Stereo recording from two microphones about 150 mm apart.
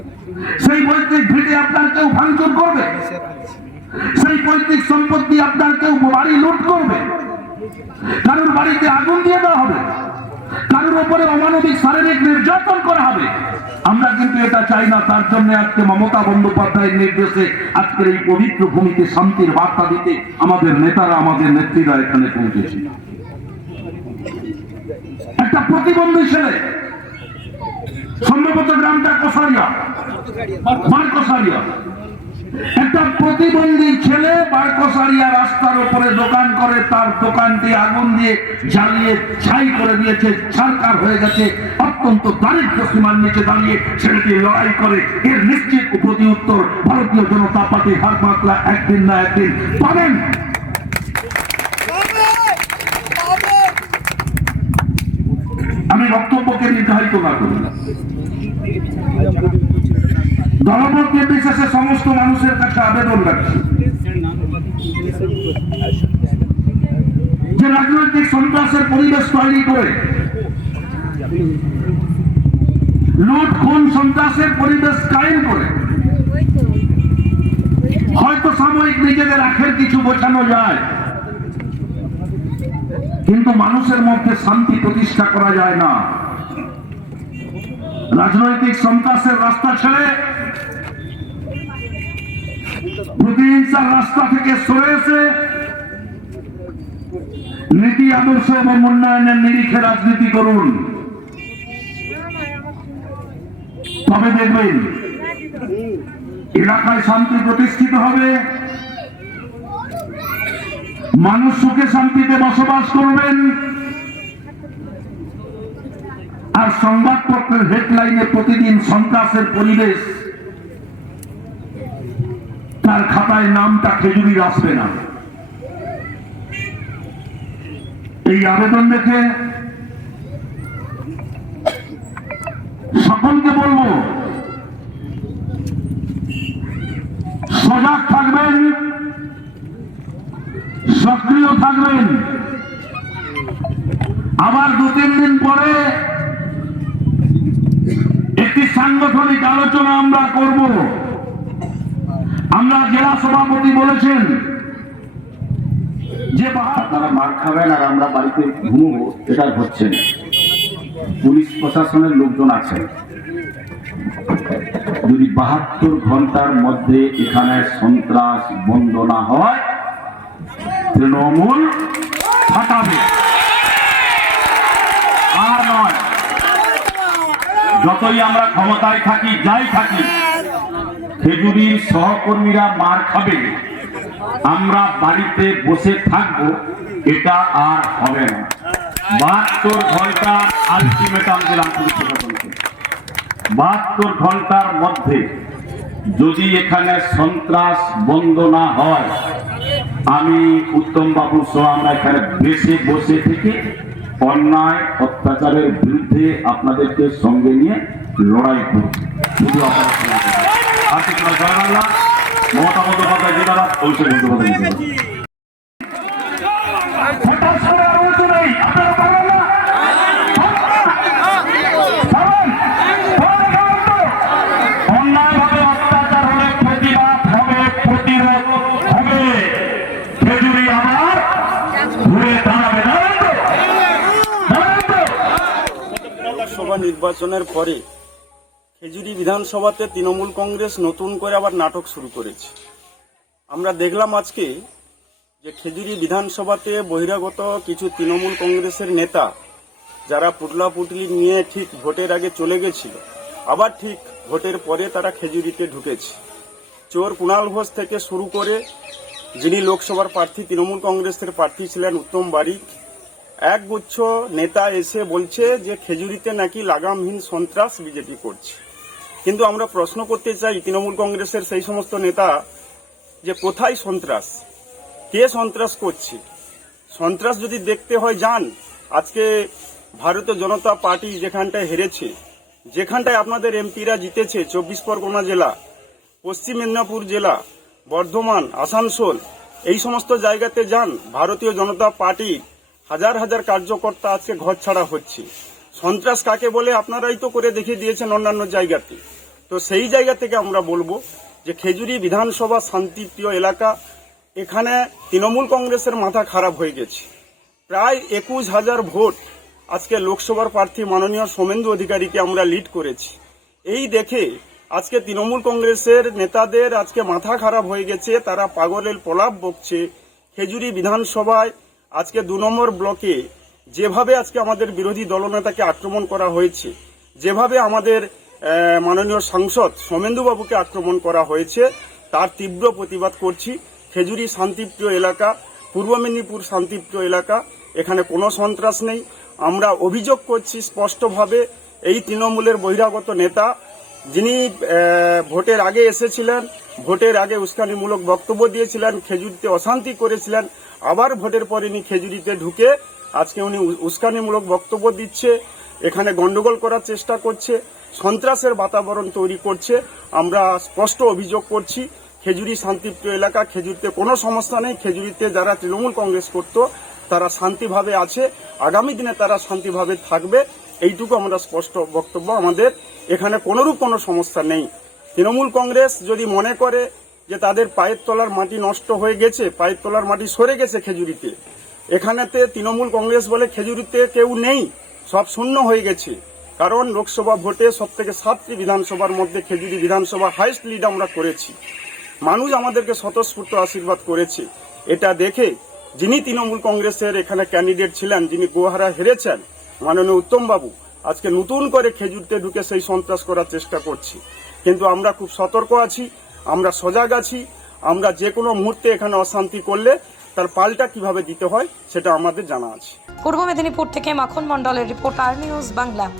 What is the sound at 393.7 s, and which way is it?
A man's voice, 40° right (ahead or behind).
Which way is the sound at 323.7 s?
15° right (ahead or behind).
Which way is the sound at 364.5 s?
40° right (ahead or behind).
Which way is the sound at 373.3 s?
15° right (ahead or behind).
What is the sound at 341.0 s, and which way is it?
A man's voice, 15° right (ahead or behind).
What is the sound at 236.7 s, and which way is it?
Speech, 35° right (ahead or behind).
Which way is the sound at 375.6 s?
40° right (ahead or behind).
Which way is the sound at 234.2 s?
60° left (ahead or behind).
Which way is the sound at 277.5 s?
10° right (ahead or behind).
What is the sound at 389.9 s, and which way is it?
Speech, 40° right (ahead or behind).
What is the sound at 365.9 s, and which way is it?
Speech, 15° right (ahead or behind).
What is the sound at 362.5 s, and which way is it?
A man's voice, 35° right (ahead or behind).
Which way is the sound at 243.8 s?
30° right (ahead or behind).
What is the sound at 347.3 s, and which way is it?
Speech, 15° right (ahead or behind).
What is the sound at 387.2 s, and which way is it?
Speech, 25° right (ahead or behind).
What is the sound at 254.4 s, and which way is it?
Speech, 25° right (ahead or behind).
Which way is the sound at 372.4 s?
35° right (ahead or behind).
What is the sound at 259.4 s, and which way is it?
Speech, 35° right (ahead or behind).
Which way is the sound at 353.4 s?
15° right (ahead or behind).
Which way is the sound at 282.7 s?
10° right (ahead or behind).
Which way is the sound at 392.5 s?
15° right (ahead or behind).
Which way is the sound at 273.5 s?
10° right (ahead or behind).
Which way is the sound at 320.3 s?
15° right (ahead or behind).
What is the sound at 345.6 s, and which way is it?
Speech, 15° right (ahead or behind).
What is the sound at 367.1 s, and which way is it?
A man's voice, 40° right (ahead or behind).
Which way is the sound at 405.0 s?
40° right (ahead or behind).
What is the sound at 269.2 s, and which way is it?
Speech, 10° right (ahead or behind).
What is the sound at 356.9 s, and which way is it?
A man's voice, 40° right (ahead or behind).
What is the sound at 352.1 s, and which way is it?
A man's voice, 40° right (ahead or behind).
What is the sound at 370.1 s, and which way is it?
Speech, 35° right (ahead or behind).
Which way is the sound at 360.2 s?
35° right (ahead or behind).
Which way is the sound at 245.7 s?
30° right (ahead or behind).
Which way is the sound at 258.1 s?
25° right (ahead or behind).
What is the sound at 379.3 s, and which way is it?
Speech, 40° right (ahead or behind).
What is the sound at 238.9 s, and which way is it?
Speech, 35° right (ahead or behind).